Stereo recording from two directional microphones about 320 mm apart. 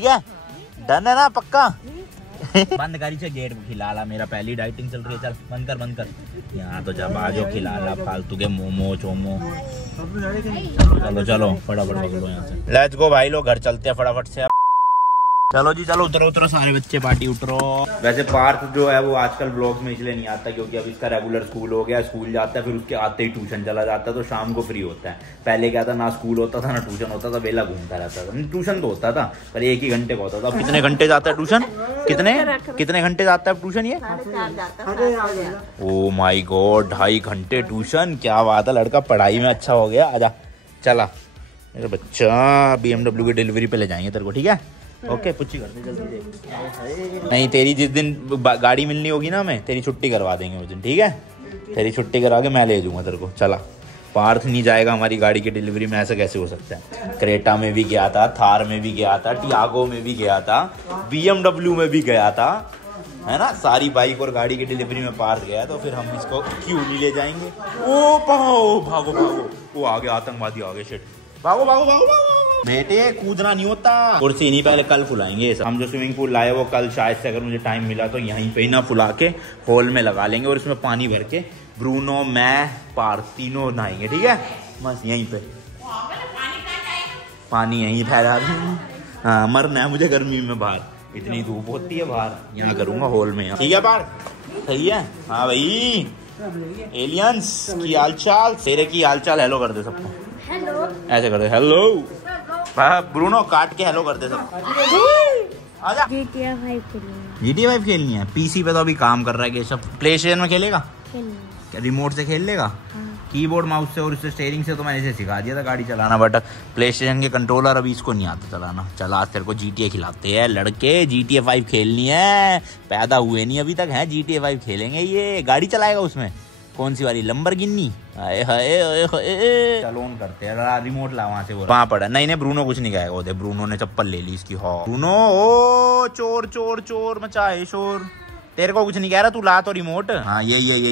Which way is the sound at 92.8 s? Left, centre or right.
Centre.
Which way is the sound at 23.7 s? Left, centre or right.
Centre.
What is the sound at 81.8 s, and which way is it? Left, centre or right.
A man's voice, centre.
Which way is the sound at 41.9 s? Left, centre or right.
Centre.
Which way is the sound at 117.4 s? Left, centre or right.
Centre.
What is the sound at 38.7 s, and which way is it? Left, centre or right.
Speech, centre.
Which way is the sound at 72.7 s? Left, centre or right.
Centre.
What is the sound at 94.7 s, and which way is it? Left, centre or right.
Speech, centre.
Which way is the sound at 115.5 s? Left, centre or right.
Centre.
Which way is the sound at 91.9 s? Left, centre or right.
Centre.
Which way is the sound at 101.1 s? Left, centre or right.
Centre.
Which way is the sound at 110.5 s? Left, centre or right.
Centre.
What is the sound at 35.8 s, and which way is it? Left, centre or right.
Speech, centre.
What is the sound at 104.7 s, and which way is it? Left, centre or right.
Cat, centre.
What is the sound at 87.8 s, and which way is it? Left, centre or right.
A man's voice, centre.